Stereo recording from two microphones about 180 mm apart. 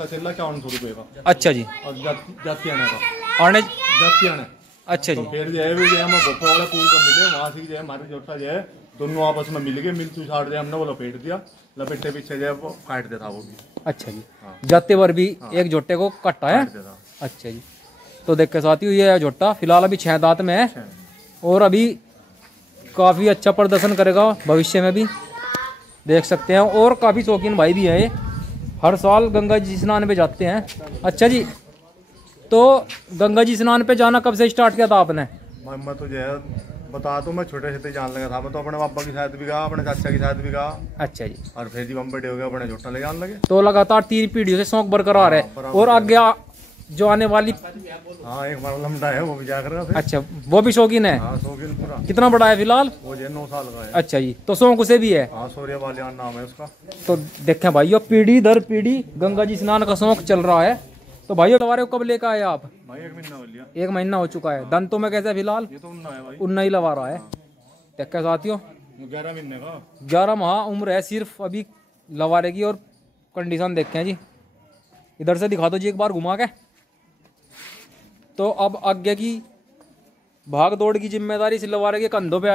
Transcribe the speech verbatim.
सेला इक्यावन सौ रुपये का। अच्छा जी। और जातियाना का और जातियाना। अच्छा जी। फिर जो है भी जो है हम भोपा वाले पुल पर मिले, वहाँ से जो है हमारे जोटा जो है दोनों आपस में मिल गए, मिल चू छाट दिया हमने, वो लपेट दिया, लपेटे पीछे जो है वो काट देता वो भी। अच्छा जी। हाँ। जाते बार भी हाँ। एक जोटे को कटा है। अच्छा जी। तो देख के साथियों ये जोटा फिलहाल अभी छह दांत में है और अभी काफ़ी अच्छा प्रदर्शन करेगा भविष्य में भी, देख सकते हैं। और काफ़ी शौकीन भाई भी हैं ये, हर साल गंगा जी स्नान पे जाते हैं। अच्छा जी। तो गंगा जी स्नान पे जाना कब से स्टार्ट किया था आपने? मैं तो जो है बता तो मैं छोटे छोटे जान लगा था, मैं तो अपने पापा की साथ भी गया, अपने चाचा की साथ भी गया। अच्छा जी। और फिर जी हम बड़े हो गए अपने जोटा ले जान लगे। तो लगातार तीन पीढ़ियों से शौक बरकरार है। और आगे जो आने वाली हाँ एक बार लमटा है वो भी जाकर। अच्छा वो भी शौकीन है। हाँ, शौकीन पूरा। कितना बड़ा है फिलहाल? वो जो नौ साल का है। अच्छा जी। तो शौक उसे भी है? हाँ, सूर्य बालियान नाम है उसका। तो देखें भाइयों पीढ़ी दर पीढ़ी गंगा जी स्नान का शौक चल रहा है। तो भाइयों सवारे को कब लेकर आए आप? भाई एक महीना हो लिया। एक महीना हो चुका है। दंतों में कैसे फिलहाल? ये तो उन्ना है भाई। उन्ना ही लगा रहा है। देखें साथियों ग्यारह महीने का, ग्यारह माह उम्र है सिर्फ अभी लवारे की। और कंडीशन देखें जी, इधर से दिखा दो जी एक बार घुमा के। तो अब आगे की भाग दौड़ की जिम्मेदारी सिलवारे के कंधों पे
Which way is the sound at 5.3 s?
35° left (ahead or behind).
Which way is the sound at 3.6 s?
10° left (ahead or behind).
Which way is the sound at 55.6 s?
10° left (ahead or behind).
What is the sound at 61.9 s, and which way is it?
Speech, centre (ahead or behind).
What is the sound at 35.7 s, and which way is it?
A man's voice, 10° left (ahead or behind).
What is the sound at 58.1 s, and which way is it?
A man's voice, 10° right (ahead or behind).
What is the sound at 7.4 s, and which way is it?
A man's voice, 30° left (ahead or behind).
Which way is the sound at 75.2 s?
Centre (ahead or behind).